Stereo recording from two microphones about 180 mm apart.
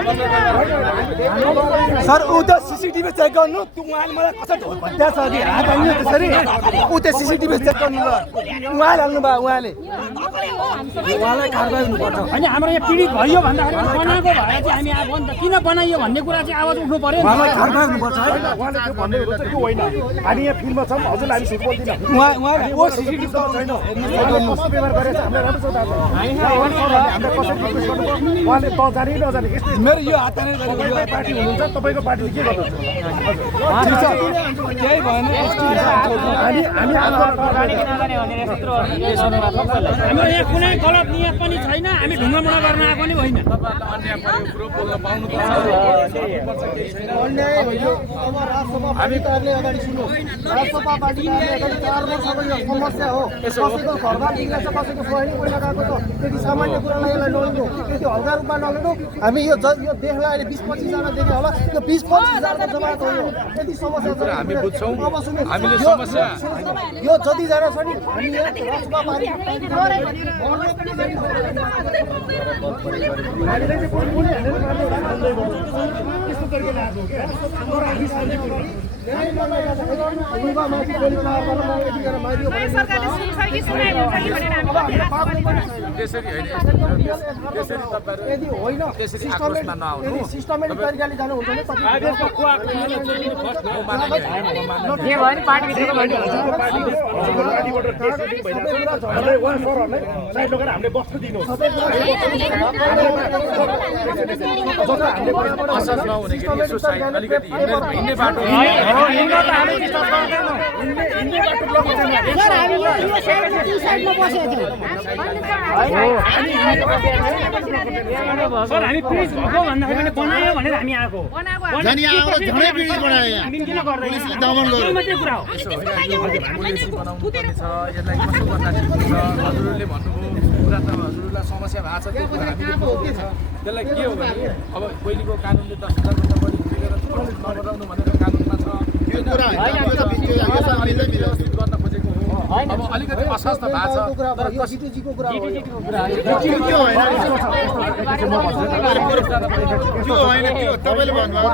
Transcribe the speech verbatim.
sir ऊ त CCTV check गर्नु उहाँले मलाई कसरी भन्दा छ कि हात हाल्नु त्यसरी ऊ त सीसीटीभी चेक गर्नु ल उहाँले हाल्नु भयो उहाँले उहाँलाई कारबाही हुनुपर्छ हैन हाम्रो यहाँ पीडित भयो भन्दाखेरि बनाएको भए चाहिँ हामी अब नि त किन बनाइयो भन्ने कुरा चाहिँ आवाज उठ्नु पर्यो नि उहाँलाई कारबाही हुनुपर्छ है उहाँले त्यो भन्नेको चाहिँ त्यो होइन हामी यहाँ फिल्ममा छौं हजुरले हामी सुट बोल्दिन उहाँ उहाँले ओ सीसीटीभी छैन कस्तो व्यवहार गरेछ हामीलाई राम्रो सोधा छ हामीले कसरी रिक्वेस्ट गर्नु उहाँले त जाने नजाने यस्तो मेरो यो हात तानेर गरेको पार्टी हुनुहुन्छ तपाईको पार्टीले के गर्नुहुन्छ केही भएन हामी हामी हाम्रो यहाँ कुनै गलत नियत पनि छैन हामी ढुङ्गामुढा गर्न आएको नि होइन अन्याय पर्यो कुरो बोल्न पाउनु पर्छ अन्याय भयो अब राजसभा पार्टीले अगाडि सुन्नु राजसभा पार्टीले अगाडि चार वर्षको यो समस्या हो कसैको घरमा बिग्रेछ कसैको सोही कोही लगाएको छ त्यति सामान्य कुरालाई यसलाई नलिनु त्यति हल्का रूपमा नलिनु हामी यो यो देशलाई अहिले बीस पच्चीस जना देख्यो होला यो बीस पच्चीस जना जमात हो यो त्यति समस्या छ हामी बुझ्छौं अब सुन्नु हामीले समस्या यो जति जना छ नि हामी यहाँ राजसभा पार्टी हामीले चाहिँ कुनै कुनै हेरेर राम्रो भन्दै गर्छौं त्यस्तो तरिकाले आएको के तर हामी साथै सरकारले सुन्छ कि सुनाइदिन्छ कि भनेर हामी त्यसरी हैन त्यसरी तपाईहरु यदि होइन त्यसरी आक्रोशमा नआउनु सिस्टमेटिक तरिकाले जानु हुन्छ नि आदेशको कुवा कुवाले चाहिँ फर्स्ट हो माने के भयो नि पार्टी भित्रको भयो पार्टी पार्टीबाट त्यसरी भइरहेको छ हामीले उहाँ सरहरुलाई साइड लगेर हामीले बस्न दिनु सबै असर नहुने कि यसो साइड अलिकति हिँड्ने बाटो हो हिँड्न त हामी डिस्टर्ब गर्दैनौं हिँड्ने हिँड्ने बाटो ब्लक छैन सर हामी यो साइडमा दुई साइडमा बसेको थियौ सर हामी प्लिज हो भन्दाखेरि पनि बनायो भनेर हामी आको जनी आएर झनै बिडी बनायो यहाँ हामी किन गर्दै पुलिसले दमन गर्यो त्यो मात्रै कुरा हो पुलिस बनाउनु पर्ने छ यसलाई कसो गर्न सक्छ हजुरले भन्नुभयो कुरा त हजुरलाई समस्या भएको छ त्यो कुरा हामीले बुझ्दै छ त्यसलाई के हो भने अब पहिलेको कानुनले दस हजार भन्दा बढी तिरेर नबनाउनु भनेर कानुनमा छ यो कुरा हैन यो त बिचो यो हामीले व्यवस्थित गर्न खोजेको हो अब अलिकति असहज भएको छ तर कसिटीजीको कुरा हो यो होइन त्यो होइन त्यो तपाईले भन्नुभयो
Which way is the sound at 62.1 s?
25° left (ahead or behind).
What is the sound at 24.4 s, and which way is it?
Speech, 25° right (ahead or behind).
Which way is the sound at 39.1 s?
25° left (ahead or behind).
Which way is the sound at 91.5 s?
45° left (ahead or behind).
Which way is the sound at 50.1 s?
65° left (ahead or behind).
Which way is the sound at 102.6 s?
60° right (ahead or behind).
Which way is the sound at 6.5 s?
40° left (ahead or behind).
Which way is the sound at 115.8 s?
15° right (ahead or behind).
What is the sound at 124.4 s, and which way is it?
A man's voice, 35° left (ahead or behind).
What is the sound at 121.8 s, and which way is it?
A man's voice, 45° left (ahead or behind).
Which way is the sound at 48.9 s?
10° right (ahead or behind).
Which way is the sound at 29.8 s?
30° left (ahead or behind).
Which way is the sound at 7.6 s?
10° left (ahead or behind).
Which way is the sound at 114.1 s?
35° right (ahead or behind).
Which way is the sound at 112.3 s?
50° right (ahead or behind).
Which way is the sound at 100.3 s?
35° right (ahead or behind).